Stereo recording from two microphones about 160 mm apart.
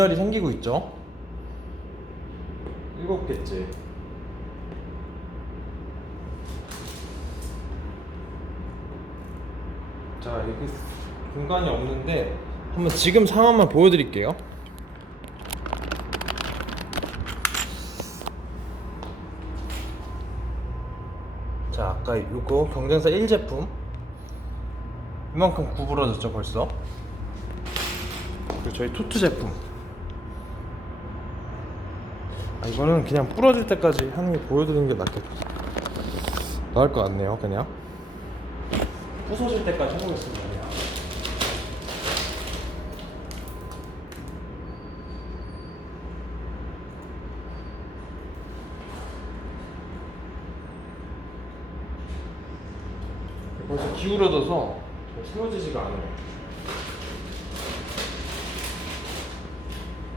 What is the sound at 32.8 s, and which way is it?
Speech, 15° left (ahead or behind).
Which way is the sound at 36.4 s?
30° right (ahead or behind).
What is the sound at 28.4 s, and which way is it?
Speech, 10° right (ahead or behind).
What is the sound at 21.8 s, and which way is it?
A man's voice, 15° right (ahead or behind).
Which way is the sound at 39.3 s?
40° right (ahead or behind).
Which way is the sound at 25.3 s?
15° right (ahead or behind).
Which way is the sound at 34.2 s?
15° right (ahead or behind).